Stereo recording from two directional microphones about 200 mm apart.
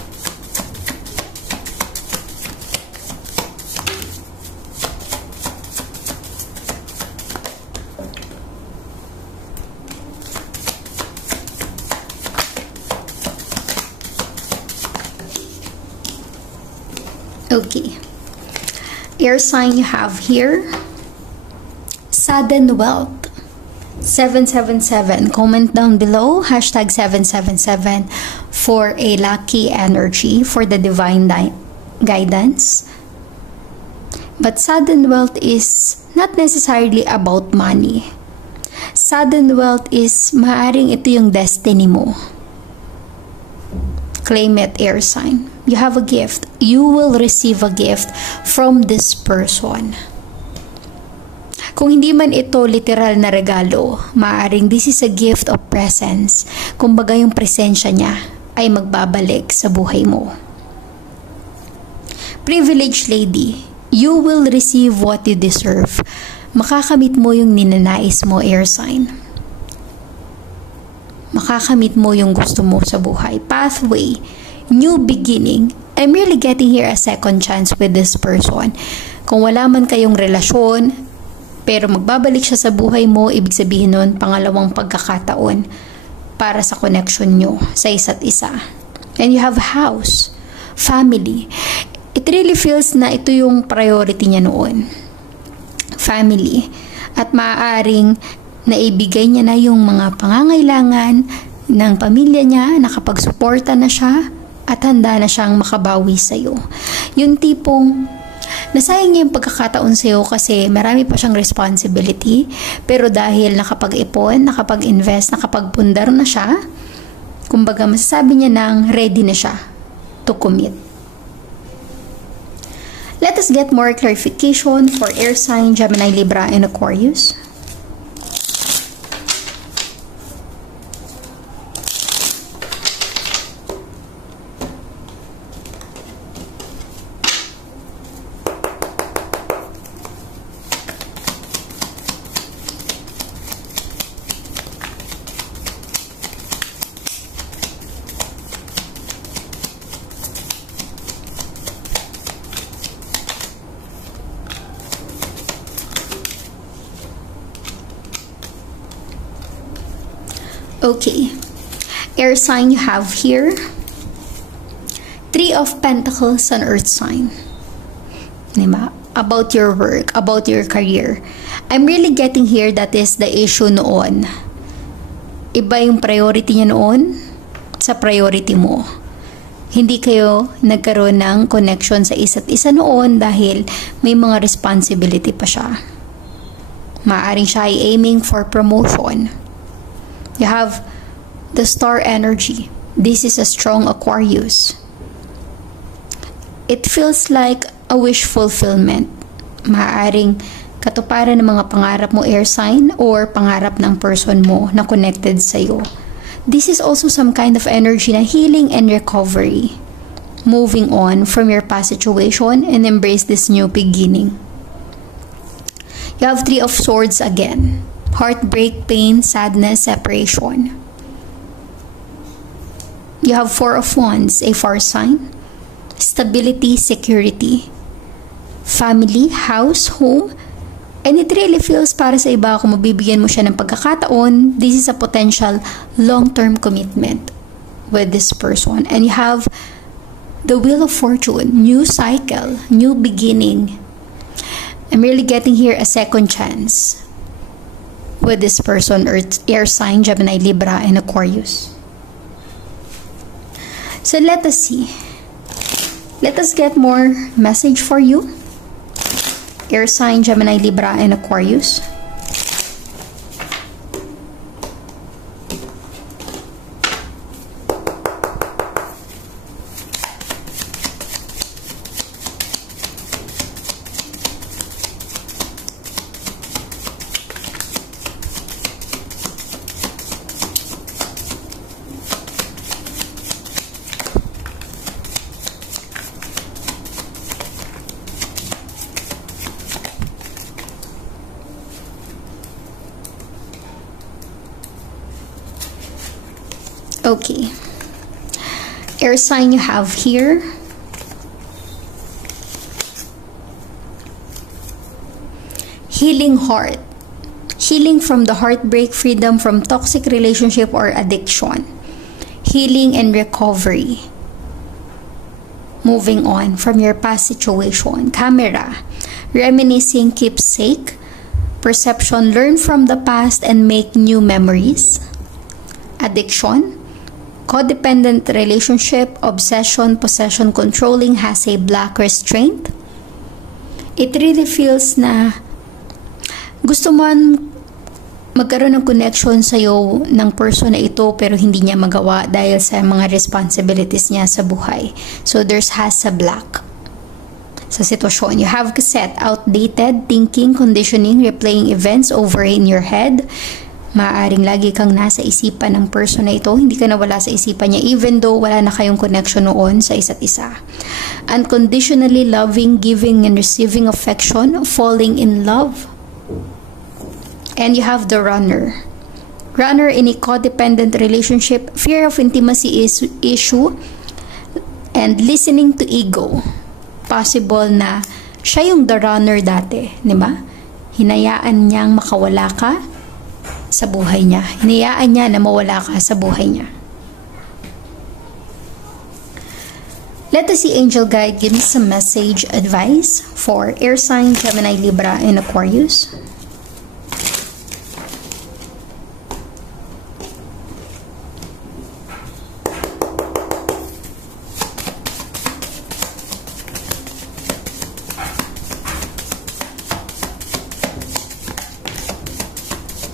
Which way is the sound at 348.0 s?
50° right (ahead or behind).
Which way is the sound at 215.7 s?
50° right (ahead or behind).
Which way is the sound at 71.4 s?
50° right (ahead or behind).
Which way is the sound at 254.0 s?
45° right (ahead or behind).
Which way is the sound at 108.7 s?
45° right (ahead or behind).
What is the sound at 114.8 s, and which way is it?
Speech, 50° right (ahead or behind).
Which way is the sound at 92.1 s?
50° right (ahead or behind).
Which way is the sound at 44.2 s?
50° right (ahead or behind).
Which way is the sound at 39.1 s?
45° right (ahead or behind).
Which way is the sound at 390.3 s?
50° right (ahead or behind).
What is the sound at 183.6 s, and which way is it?
A woman's voice, 50° right (ahead or behind).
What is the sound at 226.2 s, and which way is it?
A woman's voice, 40° right (ahead or behind).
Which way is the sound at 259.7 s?
45° right (ahead or behind).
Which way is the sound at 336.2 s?
50° right (ahead or behind).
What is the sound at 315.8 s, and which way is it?
A woman's voice, 50° right (ahead or behind).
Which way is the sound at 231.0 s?
50° right (ahead or behind).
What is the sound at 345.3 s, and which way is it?
A woman's voice, 50° right (ahead or behind).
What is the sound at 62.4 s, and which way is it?
A woman's voice, 50° right (ahead or behind).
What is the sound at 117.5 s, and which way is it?
Speech, 50° right (ahead or behind).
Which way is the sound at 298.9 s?
50° right (ahead or behind).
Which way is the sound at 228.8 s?
50° right (ahead or behind).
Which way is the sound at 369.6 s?
50° right (ahead or behind).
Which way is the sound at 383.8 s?
45° right (ahead or behind).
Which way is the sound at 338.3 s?
50° right (ahead or behind).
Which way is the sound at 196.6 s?
50° right (ahead or behind).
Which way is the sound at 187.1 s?
50° right (ahead or behind).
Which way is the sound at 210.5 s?
50° right (ahead or behind).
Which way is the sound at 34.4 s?
45° right (ahead or behind).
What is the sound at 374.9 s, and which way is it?
A woman's voice, 45° right (ahead or behind).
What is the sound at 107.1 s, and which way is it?
A woman's voice, 45° right (ahead or behind).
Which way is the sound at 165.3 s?
40° right (ahead or behind).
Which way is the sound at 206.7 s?
45° right (ahead or behind).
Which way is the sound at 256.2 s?
45° right (ahead or behind).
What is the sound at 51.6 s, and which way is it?
A woman's voice, 50° right (ahead or behind).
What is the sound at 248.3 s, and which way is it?
A woman's voice, 50° right (ahead or behind).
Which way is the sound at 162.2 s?
50° right (ahead or behind).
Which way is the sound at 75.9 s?
50° right (ahead or behind).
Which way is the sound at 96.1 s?
50° right (ahead or behind).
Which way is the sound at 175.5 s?
50° right (ahead or behind).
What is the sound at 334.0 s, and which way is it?
A woman's voice, 35° right (ahead or behind).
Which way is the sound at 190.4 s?
50° right (ahead or behind).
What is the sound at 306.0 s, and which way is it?
A woman's voice, 40° right (ahead or behind).